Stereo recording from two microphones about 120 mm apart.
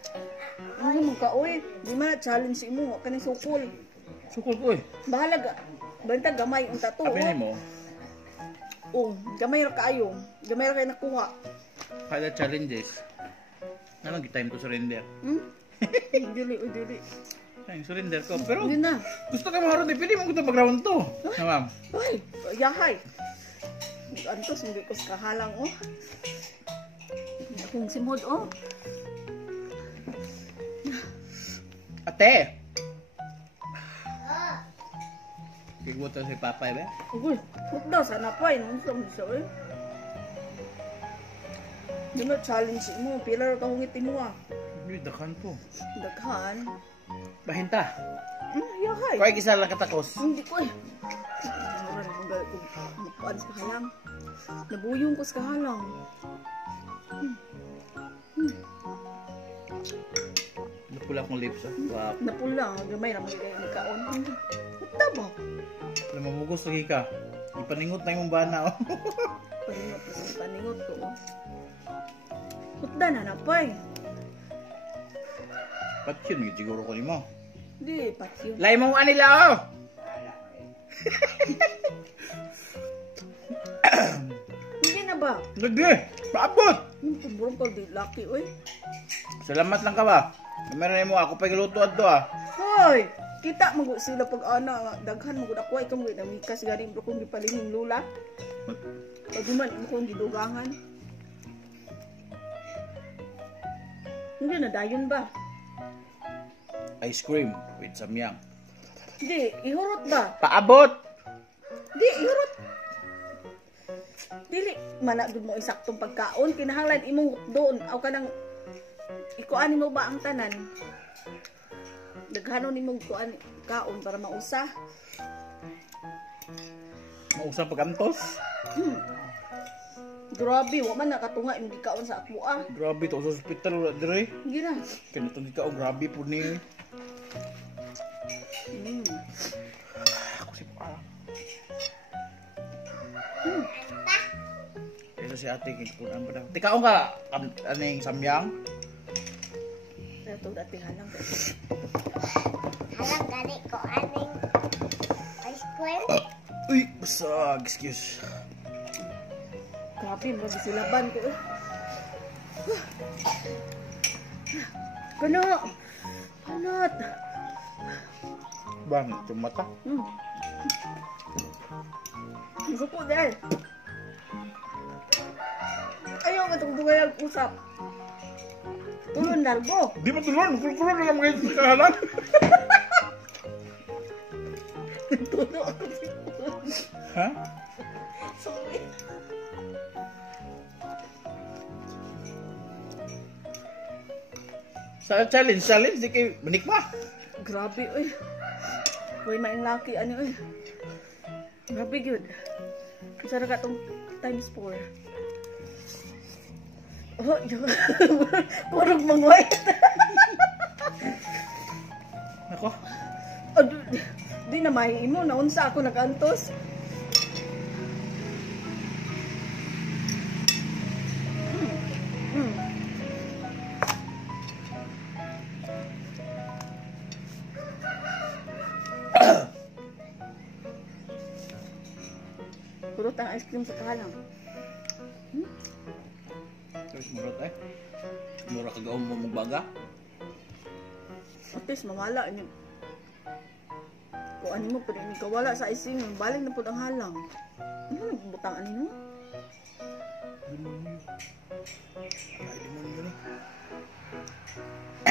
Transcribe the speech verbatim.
Ano mo ka, oy? Di ma, challenge mo. Ka ng sukol. Sukol ko eh. Bahala ga. Banta gamay ang tato. Apinin mo? Oo, gamay ra kayo. Gamay ra kayo nakuha. Kada challenges. Nalang time to surrender. Hmm? Dili, o dili. Ay, surrender ko. Pero, hindi na. Gusto ka maroon eh. Pwede mo ko ito mag-round to. Ha, ma'am? Ay, yahay. Antos, hindi ko kahalang, oh. Akong simod, oh. Ate! Kigutan si Papay, ba? Uy, huwag daw, sana pa, inunsam siya, eh. Hindi mo, challenge mo. Pilar ka hungitin mo, ah. Uy, dakhan po. Dakhan? Bahinta. Hmm, yahay. Kaya gisa lang katakos. Hindi ko, eh. Napuan sa kahalang. Nabuyong ko sa kahalang. Hmm. Hmm. Napula akong lips, ah. Wow. Napula. Gamay na magkaon. Hutda ba? Alam, mamugos lagi ka. Ipaningot na yung bana, oh. Paningot ko. Paningot ko, oh. Hutda na napay. Patsyon, may siguro ko ni mo. Hindi, patsyon. Lay mo nga nila, oh! Hindi na ba? Hindi! Paabot! Pagburong ka, di laki, oy. Salamat lang ka ba? Meron mo ako pa ilutuan to, ah. Hoy! Kita mo sila pag ana, daghan mo ako, ikaw mo namikas garing bro kong gipalingin lula. Paguman mo kong gidugangan. Hindi na dayon ba? Ice cream with samyang. Hindi, ihurot ba? Paabot! Hindi, ihurot. Dili, managod mo isaktong pagkaon. Kinahanglan imong doon. Aw ka nang, ikuanin mo ba ang tanan? Daghanon imong ikuan kaon para mausa. Mausa pagantos? Hmm. Grabe, wa man nakatunga imong gikaon sa ako ah. Grabe to sa hospital wala dire. Hindi na. Kaya itong gikaon, grabe po ni. Hmm. Ako si pa. Hmm. Kaya si ate kikunan pa daw. Tikaon ka, ano yung samyang? Ito dati halang. Halang gani ko aning ice cream. Uy, basag, excuse. Grabe, magsilaban ko eh. Kano? Kanot. Banit yung mata. Hmm. Gusto ko dahil. Ayaw ka itong bugayag usap. Tulon dalgo. Di ba tulon? Kulkulon na lang mga ito sa kahalan. Tulon ako si Tulon. Ha? Sorry. Sa challenge, challenge, di kayo manikma. Grabe, uy. Uy, maing laki, ano, uy. Grabe, good. Masara ka itong times four. Oh, purog mangwait. Ako? Oh, di, di na mahiin mo. Naunsa ako nag-antos. Mm. Mm. Purot ang ice cream sa kahalang. Hmm? Murot eh. Murot kagaon mo magbaga. At least mamala. Kung ano mo pa rin ikawala sa icing, balik na po ang halang. Ano nagbutang ano mo? Limon yun. Limon yun eh.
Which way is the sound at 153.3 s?
10° left (ahead or behind).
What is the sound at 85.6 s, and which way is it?
A man's voice, 20° right (ahead or behind).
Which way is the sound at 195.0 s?
20° right (ahead or behind).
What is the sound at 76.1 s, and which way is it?
A man's voice, 15° right (ahead or behind).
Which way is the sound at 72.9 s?
15° left (ahead or behind).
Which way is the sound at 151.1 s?
20° right (ahead or behind).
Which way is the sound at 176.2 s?
20° left (ahead or behind).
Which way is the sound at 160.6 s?
25° left (ahead or behind).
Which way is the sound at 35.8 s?
25° right (ahead or behind).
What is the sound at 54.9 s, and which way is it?
Speech, 30° left (ahead or behind).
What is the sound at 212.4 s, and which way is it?
Music, 20° right (ahead or behind).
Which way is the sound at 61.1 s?
25° right (ahead or behind).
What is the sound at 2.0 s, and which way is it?
Speech, 30° left (ahead or behind).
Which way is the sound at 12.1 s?
15° right (ahead or behind).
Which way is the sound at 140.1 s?
20° right (ahead or behind).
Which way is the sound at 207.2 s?
20° left (ahead or behind).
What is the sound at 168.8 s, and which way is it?
Speech, 25° right (ahead or behind).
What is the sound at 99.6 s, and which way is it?
Speech, 25° left (ahead or behind).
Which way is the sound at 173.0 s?
20° left (ahead or behind).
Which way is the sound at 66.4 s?
20° right (ahead or behind).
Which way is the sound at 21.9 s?
30° left (ahead or behind).